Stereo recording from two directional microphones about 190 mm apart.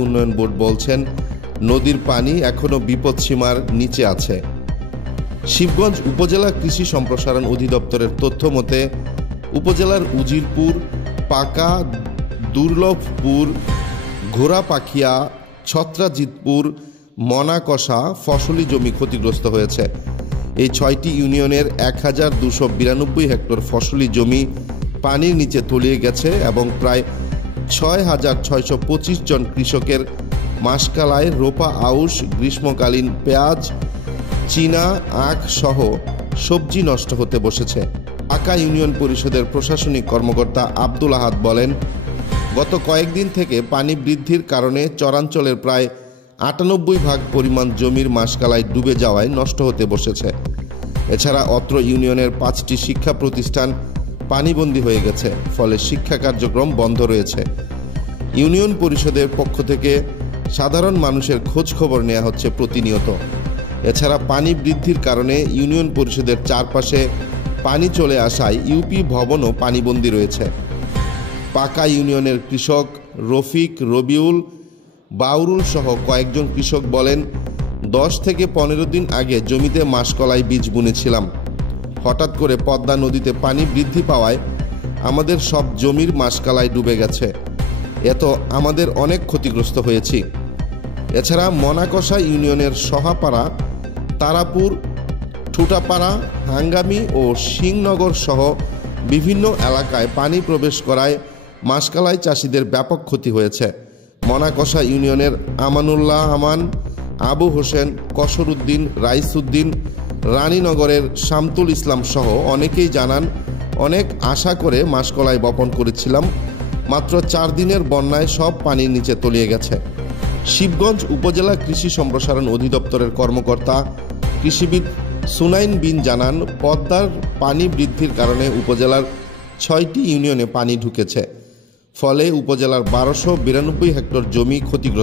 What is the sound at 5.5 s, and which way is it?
Speech, 45° left (ahead or behind).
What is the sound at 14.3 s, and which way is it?
Speech, 45° left (ahead or behind).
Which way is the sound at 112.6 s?
45° left (ahead or behind).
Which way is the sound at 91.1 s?
45° left (ahead or behind).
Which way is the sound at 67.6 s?
45° left (ahead or behind).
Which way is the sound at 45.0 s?
45° left (ahead or behind).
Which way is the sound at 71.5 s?
45° left (ahead or behind).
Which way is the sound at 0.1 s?
45° left (ahead or behind).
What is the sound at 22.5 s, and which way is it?
A man's voice, 50° left (ahead or behind).